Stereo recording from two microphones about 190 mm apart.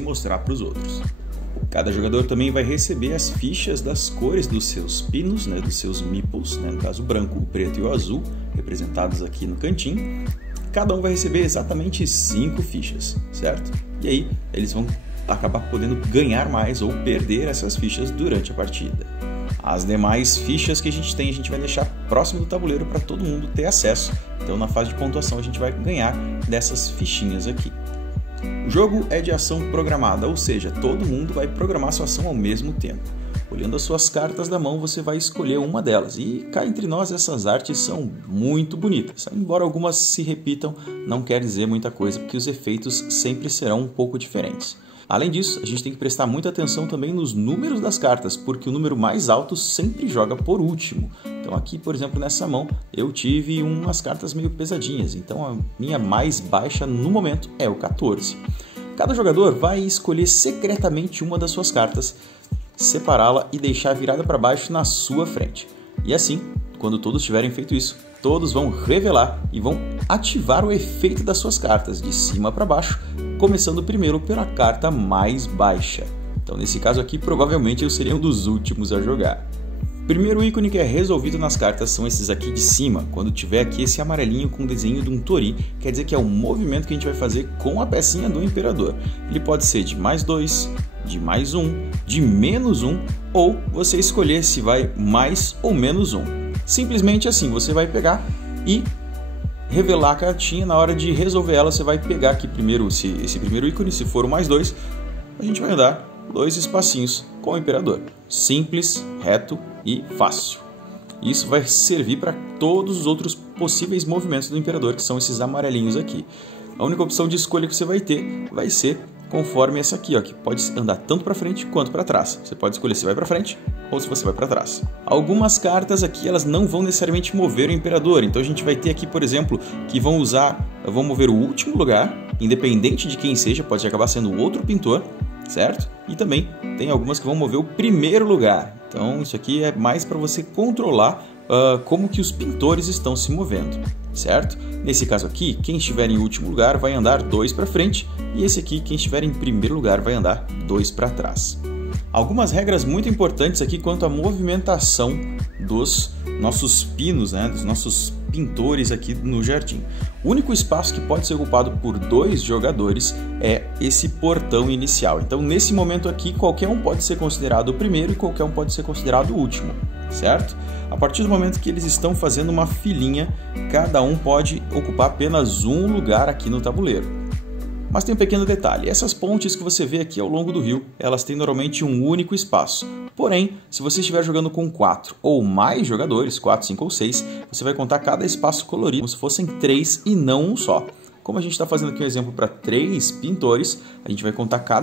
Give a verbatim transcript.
mostrar para os outros. Cada jogador também vai receber as fichas das cores dos seus pinos, né, dos seus meeples, né, no caso o branco, o preto e o azul, representados aqui no cantinho. Cada um vai receber exatamente cinco fichas, certo? E aí eles vão acabar podendo ganhar mais ou perder essas fichas durante a partida. As demais fichas que a gente tem, a gente vai deixar próximo do tabuleiro para todo mundo ter acesso. Então na fase de pontuação a gente vai ganhar dessas fichinhas aqui. O jogo é de ação programada, ou seja, todo mundo vai programar sua ação ao mesmo tempo. Olhando as suas cartas da mão, você vai escolher uma delas. E cá entre nós, essas artes são muito bonitas. Embora algumas se repitam, não quer dizer muita coisa, porque os efeitos sempre serão um pouco diferentes. Além disso, a gente tem que prestar muita atenção também nos números das cartas, porque o número mais alto sempre joga por último. Então aqui, por exemplo, nessa mão, eu tive umas cartas meio pesadinhas, então a minha mais baixa no momento é o quatorze. Cada jogador vai escolher secretamente uma das suas cartas, separá-la e deixar virada para baixo na sua frente. E assim, quando todos tiverem feito isso, todos vão revelar e vão ativar o efeito das suas cartas, de cima para baixo, começando primeiro pela carta mais baixa. Então nesse caso aqui, provavelmente eu seria um dos últimos a jogar. O primeiro ícone que é resolvido nas cartas são esses aqui de cima. Quando tiver aqui esse amarelinho com o desenho de um tori, quer dizer que é o movimento que a gente vai fazer com a pecinha do Imperador. Ele pode ser de mais dois, de mais um, de menos um, ou você escolher se vai mais ou menos um. Simplesmente assim, você vai pegar e revelar a cartinha. Na hora de resolver ela, você vai pegar aqui primeiro esse, esse primeiro ícone, se for o mais dois, a gente vai andar dois espacinhos com o Imperador. Simples, reto e fácil. Isso vai servir para todos os outros possíveis movimentos do Imperador, que são esses amarelinhos aqui. A única opção de escolha que você vai ter vai ser conforme essa aqui, ó, que pode andar tanto para frente quanto para trás. Você pode escolher se vai para frente ou se você vai para trás. Algumas cartas aqui, elas não vão necessariamente mover o Imperador. Então a gente vai ter aqui, por exemplo, que vão usar, vão mover o último lugar, independente de quem seja, pode acabar sendo outro pintor, certo? E também tem algumas que vão mover o primeiro lugar. Então isso aqui é mais para você controlar uh, como que os pintores estão se movendo, certo? Nesse caso aqui, quem estiver em último lugar vai andar dois para frente, e esse aqui, quem estiver em primeiro lugar, vai andar dois para trás. Algumas regras muito importantes aqui quanto à movimentação dos nossos pinos, né, dos nossos pintores aqui no jardim. O único espaço que pode ser ocupado por dois jogadores é esse portão inicial. Então, nesse momento aqui, qualquer um pode ser considerado o primeiro e qualquer um pode ser considerado o último, certo? A partir do momento que eles estão fazendo uma filinha, cada um pode ocupar apenas um lugar aqui no tabuleiro. Mas tem um pequeno detalhe, essas pontes que você vê aqui ao longo do rio, elas têm normalmente um único espaço. Porém, se você estiver jogando com quatro ou mais jogadores, quatro, cinco ou seis, você vai contar cada espaço colorido como se fossem três e não um só. Como a gente está fazendo aqui um exemplo para três pintores, a gente vai contar cada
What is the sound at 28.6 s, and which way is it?
Speech, 40° right (ahead or behind).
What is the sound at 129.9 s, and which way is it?
Speech, 40° right (ahead or behind).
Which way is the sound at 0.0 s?
50° right (ahead or behind).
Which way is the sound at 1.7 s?
40° right (ahead or behind).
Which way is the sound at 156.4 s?
45° right (ahead or behind).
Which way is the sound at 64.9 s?
25° right (ahead or behind).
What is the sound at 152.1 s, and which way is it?
Speech, 40° right (ahead or behind).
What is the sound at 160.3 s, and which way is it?
Speech, 30° right (ahead or behind).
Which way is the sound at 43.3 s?
30° right (ahead or behind).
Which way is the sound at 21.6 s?
40° right (ahead or behind).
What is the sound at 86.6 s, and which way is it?
Speech, 30° right (ahead or behind).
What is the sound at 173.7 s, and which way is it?
Speech, 35° right (ahead or behind).